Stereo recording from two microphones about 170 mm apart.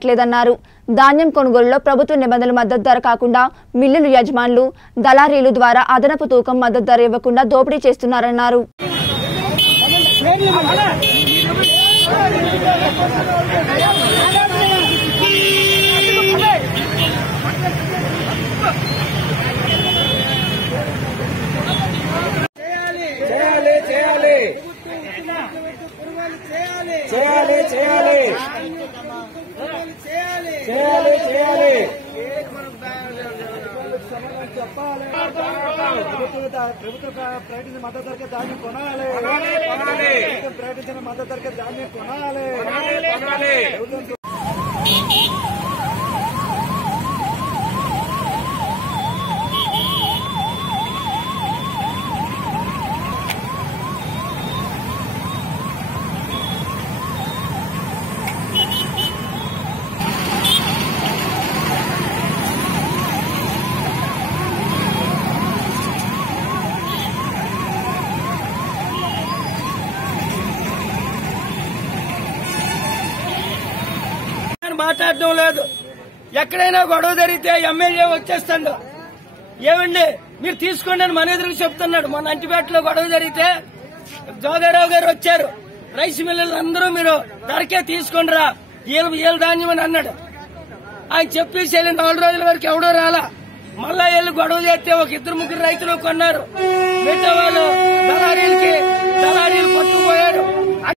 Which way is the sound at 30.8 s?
40° right (ahead or behind).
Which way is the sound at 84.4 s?
5° right (ahead or behind).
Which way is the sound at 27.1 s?
45° right (ahead or behind).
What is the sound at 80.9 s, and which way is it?
A man's voice, 5° left (ahead or behind).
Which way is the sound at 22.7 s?
65° right (ahead or behind).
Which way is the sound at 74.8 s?
10° left (ahead or behind).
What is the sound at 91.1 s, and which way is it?
A man's voice, 5° left (ahead or behind).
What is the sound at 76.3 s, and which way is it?
A man's voice, 5° left (ahead or behind).